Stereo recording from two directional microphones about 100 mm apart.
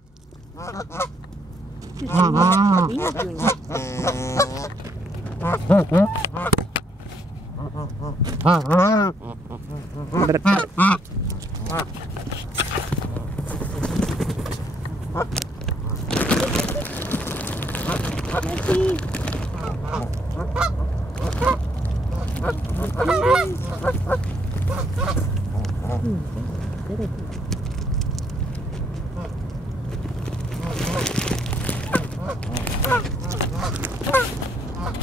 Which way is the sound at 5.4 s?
20° left (ahead or behind).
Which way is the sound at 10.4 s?
15° left (ahead or behind).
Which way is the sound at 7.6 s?
40° left (ahead or behind).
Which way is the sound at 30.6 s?
5° left (ahead or behind).